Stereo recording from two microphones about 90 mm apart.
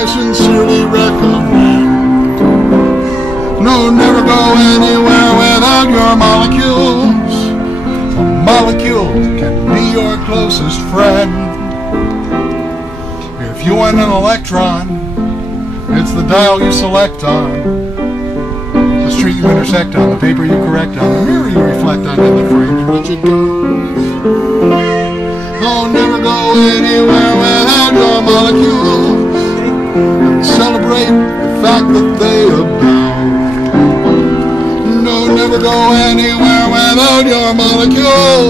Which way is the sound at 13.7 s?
10° left (ahead or behind).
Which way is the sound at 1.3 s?
Centre (ahead or behind).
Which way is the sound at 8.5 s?
10° left (ahead or behind).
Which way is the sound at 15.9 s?
5° left (ahead or behind).